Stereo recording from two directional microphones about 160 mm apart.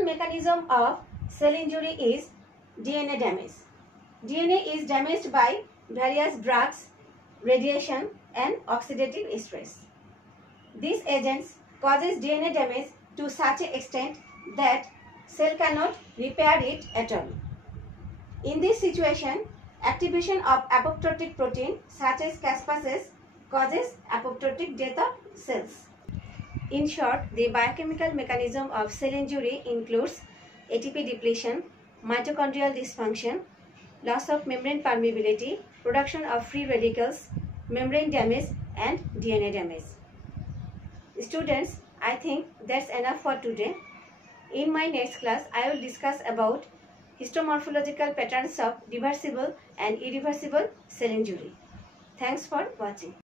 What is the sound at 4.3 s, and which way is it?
A woman's voice, 20° right (ahead or behind).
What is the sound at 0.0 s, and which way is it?
A woman's voice, 10° right (ahead or behind).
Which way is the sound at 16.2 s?
20° right (ahead or behind).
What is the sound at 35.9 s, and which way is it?
A woman's voice, 10° right (ahead or behind).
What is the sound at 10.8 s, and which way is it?
A woman's voice, 10° right (ahead or behind).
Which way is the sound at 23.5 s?
20° right (ahead or behind).